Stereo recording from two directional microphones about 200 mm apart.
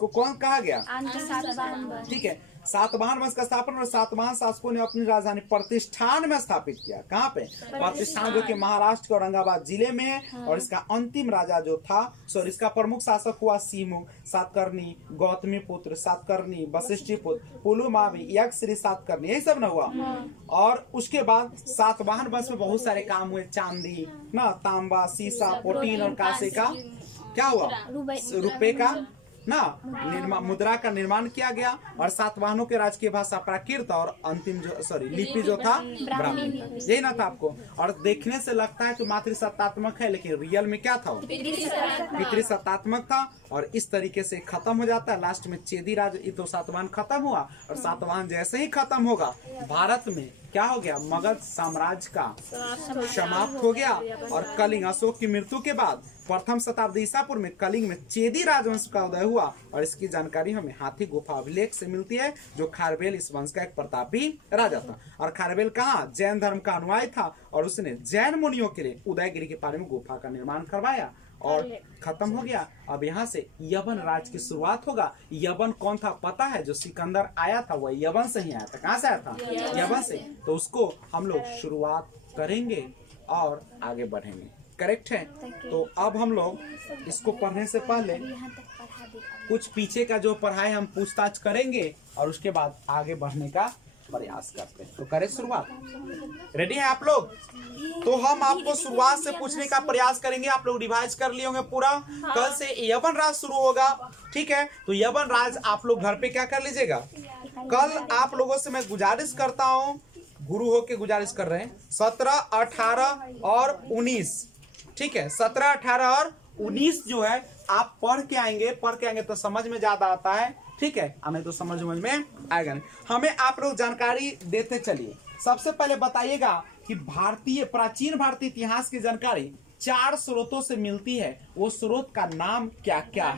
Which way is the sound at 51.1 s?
55° left (ahead or behind).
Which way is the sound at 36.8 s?
60° left (ahead or behind).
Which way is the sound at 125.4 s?
25° left (ahead or behind).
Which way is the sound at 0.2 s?
60° left (ahead or behind).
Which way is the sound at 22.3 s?
60° left (ahead or behind).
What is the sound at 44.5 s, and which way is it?
Speech, 55° left (ahead or behind).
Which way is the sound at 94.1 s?
15° left (ahead or behind).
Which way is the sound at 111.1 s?
Centre (ahead or behind).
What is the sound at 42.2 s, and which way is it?
Speech, 60° left (ahead or behind).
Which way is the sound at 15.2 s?
55° left (ahead or behind).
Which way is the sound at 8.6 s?
55° left (ahead or behind).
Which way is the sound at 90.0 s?
60° left (ahead or behind).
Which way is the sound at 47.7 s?
50° left (ahead or behind).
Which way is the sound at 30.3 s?
55° left (ahead or behind).